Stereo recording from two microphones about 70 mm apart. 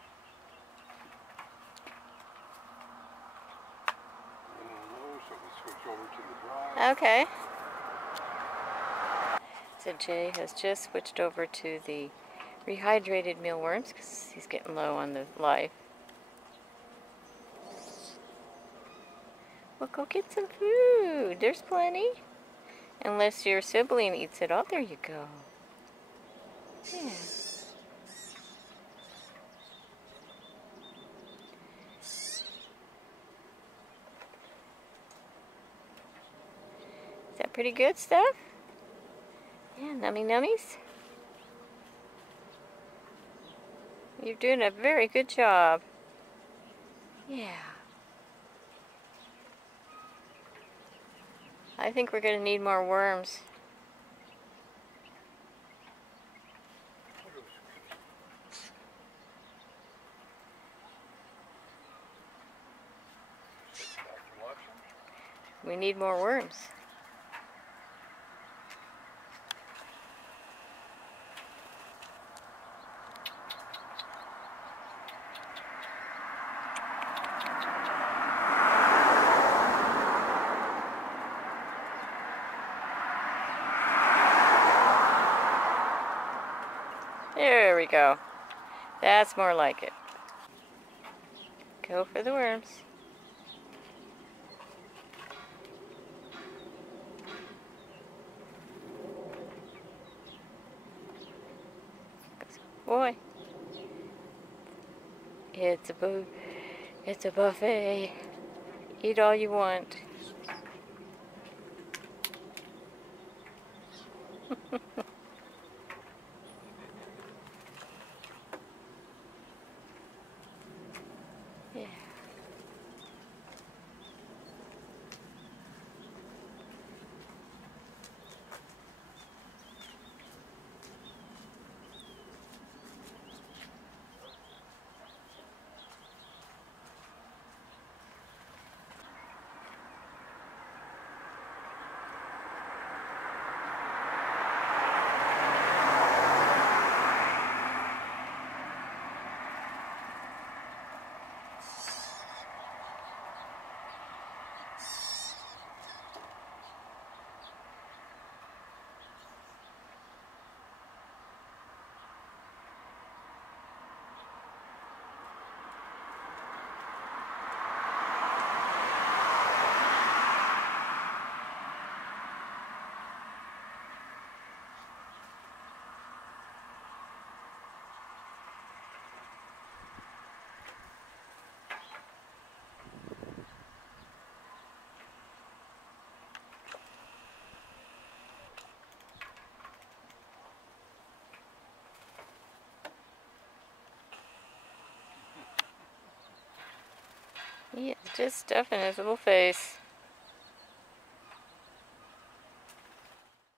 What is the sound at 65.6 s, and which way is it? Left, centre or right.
Speech, centre.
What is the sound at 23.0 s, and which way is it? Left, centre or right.
A woman's voice, centre.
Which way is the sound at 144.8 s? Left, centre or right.
Right.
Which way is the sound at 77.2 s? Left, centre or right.
Centre.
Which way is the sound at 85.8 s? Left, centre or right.
Centre.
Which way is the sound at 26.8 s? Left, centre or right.
Right.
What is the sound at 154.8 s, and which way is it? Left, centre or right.
Owl, right.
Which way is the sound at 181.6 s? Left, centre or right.
Centre.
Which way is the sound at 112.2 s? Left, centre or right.
Right.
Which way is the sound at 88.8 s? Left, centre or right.
Centre.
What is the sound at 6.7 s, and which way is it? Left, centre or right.
Speech, centre.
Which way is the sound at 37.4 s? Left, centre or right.
Centre.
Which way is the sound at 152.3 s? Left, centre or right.
Left.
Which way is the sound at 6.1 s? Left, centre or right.
Right.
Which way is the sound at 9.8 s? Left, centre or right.
Centre.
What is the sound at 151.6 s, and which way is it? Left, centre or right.
Owl, right.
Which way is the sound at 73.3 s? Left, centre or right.
Left.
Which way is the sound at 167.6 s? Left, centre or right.
Centre.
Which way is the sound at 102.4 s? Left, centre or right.
Centre.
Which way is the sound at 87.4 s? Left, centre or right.
Centre.